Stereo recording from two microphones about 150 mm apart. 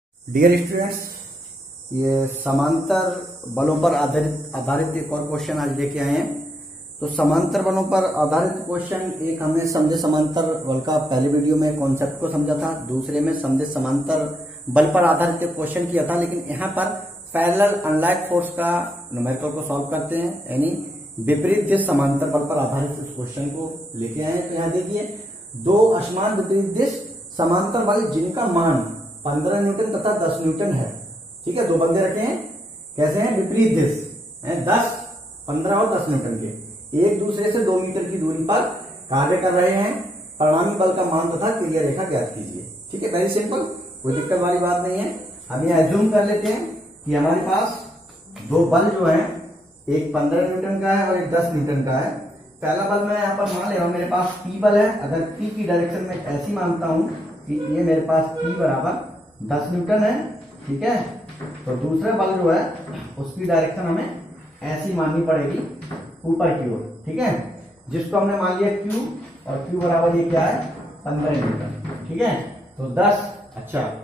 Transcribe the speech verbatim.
Dear students, ये समांतर बलों पर आधारित आधारित एक और क्वेश्चन आज लेके आए हैं। तो समांतर बलों पर आधारित क्वेश्चन, एक हमने समझे समांतर बल का पहले वीडियो में कॉन्सेप्ट को समझा था, दूसरे में समझे समांतर बल पर आधारित एक क्वेश्चन किया था। लेकिन यहाँ पर पैरेलल अनलाइक फोर्स का न्यूमेरिकल को सॉल्व करते हैं, यानी विपरीत दिश समांतर बल पर आधारित इस क्वेश्चन को लेके आए हैं। तो यहाँ देखिए, दो असमान विपरीत दिश समांतर बल जिनका मान पंद्रह न्यूटन तथा दस न्यूटन है, ठीक है, दो बंदे रखे हैं, कैसे हैं, विपरीत दिश है, दस पंद्रह और दस न्यूटन के, एक दूसरे से दो मीटर की दूरी पर कार्य कर रहे हैं। परिणामी बल का मान तथा क्रिया रेखा ज्ञात कीजिए। ठीक है, वेरी सिंपल, कोई दिक्कत वाली बात नहीं है। हम ये एज्यूम कर लेते हैं कि हमारे पास दो बल जो है, एक पंद्रह न्यूटन का है और एक दस न्यूटन का है। पहला बल मैं यहाँ पर मान ले रहा हूं, मेरे पास P बल है। अगर P की डायरेक्शन में ऐसी मानता हूं कि ये मेरे पास P बराबर दस न्यूटन है, ठीक है, तो दूसरा बल जो है उसकी डायरेक्शन हमें ऐसी माननी पड़ेगी ऊपर की ओर, ठीक है, जिसको हमने मान लिया Q, और Q बराबर ये क्या है, पंद्रह न्यूटन। ठीक है, तो दस, अच्छा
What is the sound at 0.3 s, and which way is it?
Speech, 85° right.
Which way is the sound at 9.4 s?
20° right (ahead or behind).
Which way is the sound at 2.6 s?
Centre (ahead or behind).